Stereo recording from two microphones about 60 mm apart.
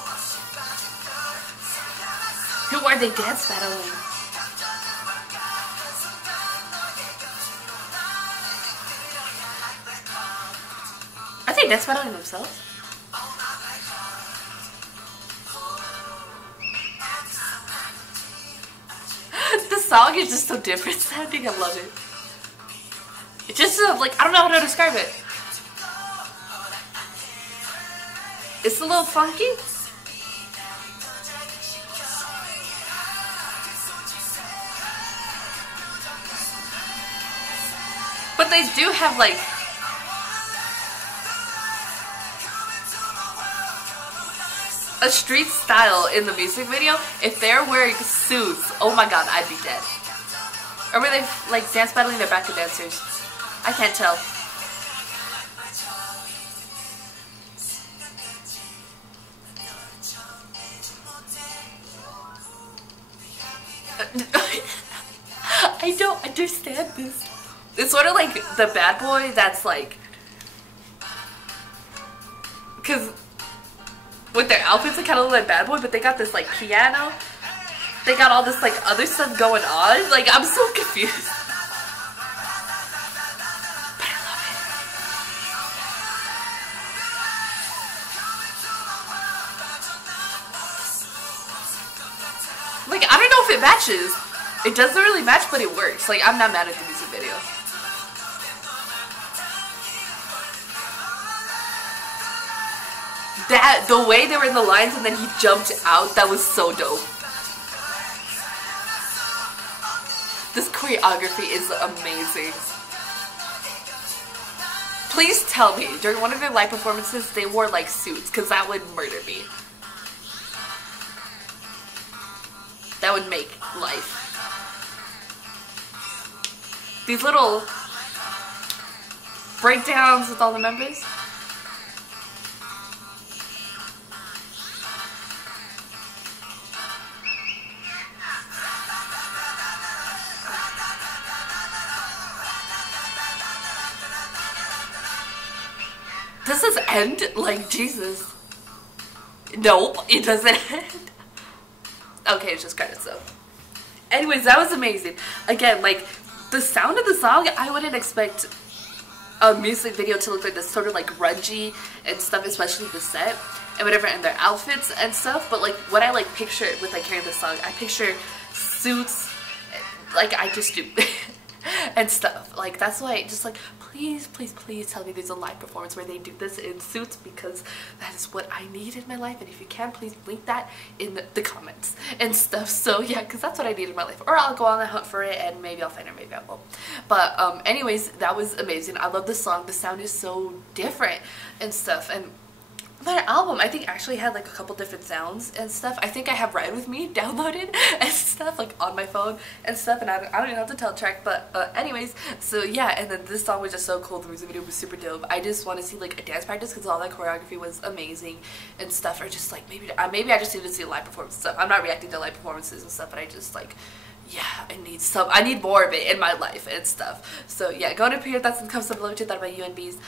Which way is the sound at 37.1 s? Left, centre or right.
Left.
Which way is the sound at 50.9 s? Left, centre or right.
Centre.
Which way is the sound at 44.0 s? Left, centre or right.
Left.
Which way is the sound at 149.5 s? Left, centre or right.
Centre.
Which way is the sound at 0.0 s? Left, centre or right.
Left.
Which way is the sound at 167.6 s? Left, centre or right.
Centre.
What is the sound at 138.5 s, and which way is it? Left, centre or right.
Music, left.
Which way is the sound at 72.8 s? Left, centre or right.
Centre.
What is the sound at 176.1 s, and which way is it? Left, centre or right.
A woman's voice, centre.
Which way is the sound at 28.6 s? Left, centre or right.
Centre.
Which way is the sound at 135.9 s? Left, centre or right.
Left.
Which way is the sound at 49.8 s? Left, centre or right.
Left.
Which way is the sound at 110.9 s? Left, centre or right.
Centre.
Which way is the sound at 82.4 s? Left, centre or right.
Left.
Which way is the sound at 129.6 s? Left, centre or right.
Centre.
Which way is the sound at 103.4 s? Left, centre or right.
Centre.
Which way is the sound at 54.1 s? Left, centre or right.
Left.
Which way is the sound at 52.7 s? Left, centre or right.
Centre.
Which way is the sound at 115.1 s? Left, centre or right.
Centre.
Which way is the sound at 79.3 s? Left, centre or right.
Centre.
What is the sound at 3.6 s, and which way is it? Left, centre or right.
Music, left.